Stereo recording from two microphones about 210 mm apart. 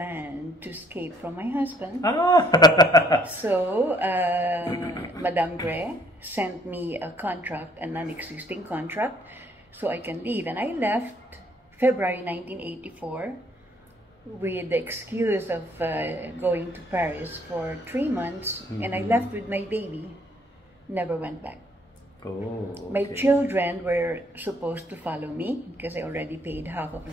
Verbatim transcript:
and to escape from my husband. Ah. So, uh, Madame Dre sent me a contract, a non-existing contract, so I can leave. And I left February nineteen eighty-four with the excuse of uh, going to Paris for three months, mm-hmm. and I left with my baby. Never went back. Oh, okay. My children were supposed to follow me because I already paid half of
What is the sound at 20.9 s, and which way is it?
A woman's voice, 10° right (ahead or behind).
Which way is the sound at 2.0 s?
15° left (ahead or behind).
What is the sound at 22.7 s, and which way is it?
A woman's voice, 10° right (ahead or behind).